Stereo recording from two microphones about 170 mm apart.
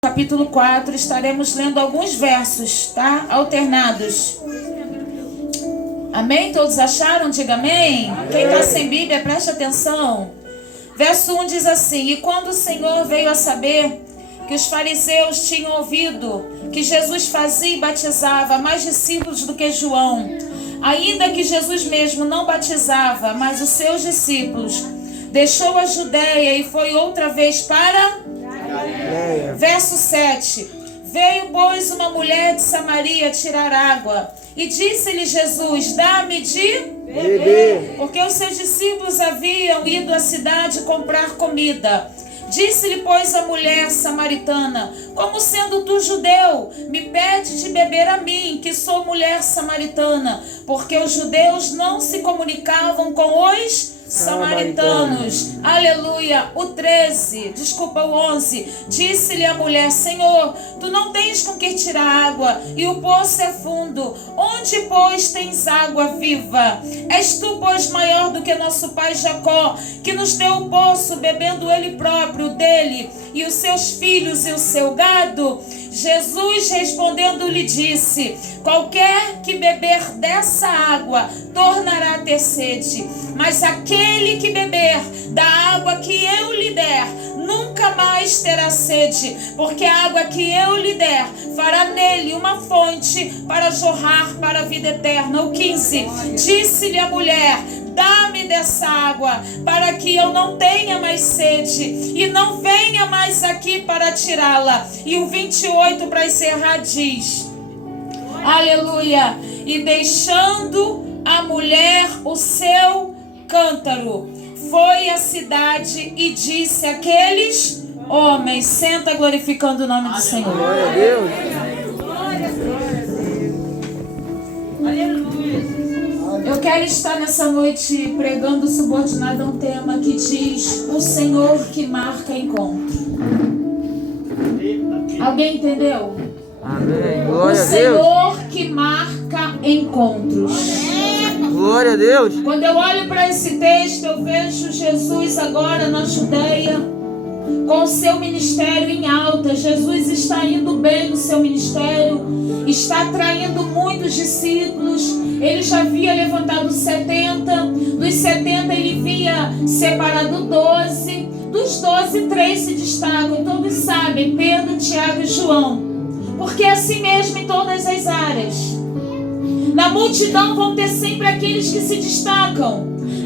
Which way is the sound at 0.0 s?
55° left (ahead or behind).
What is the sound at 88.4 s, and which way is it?
A woman's voice, 60° left (ahead or behind).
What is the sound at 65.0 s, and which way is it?
Speech, 55° left (ahead or behind).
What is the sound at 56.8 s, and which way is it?
A woman's voice, 60° left (ahead or behind).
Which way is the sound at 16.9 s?
65° left (ahead or behind).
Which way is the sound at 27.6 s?
45° left (ahead or behind).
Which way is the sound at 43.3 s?
50° left (ahead or behind).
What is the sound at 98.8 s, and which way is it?
A woman's voice, 50° left (ahead or behind).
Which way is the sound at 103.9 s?
60° left (ahead or behind).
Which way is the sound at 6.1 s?
40° left (ahead or behind).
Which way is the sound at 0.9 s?
45° left (ahead or behind).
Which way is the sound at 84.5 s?
55° left (ahead or behind).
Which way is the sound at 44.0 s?
60° left (ahead or behind).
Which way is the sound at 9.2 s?
40° left (ahead or behind).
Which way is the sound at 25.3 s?
45° left (ahead or behind).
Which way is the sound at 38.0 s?
45° left (ahead or behind).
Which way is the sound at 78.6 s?
50° left (ahead or behind).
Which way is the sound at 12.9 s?
65° left (ahead or behind).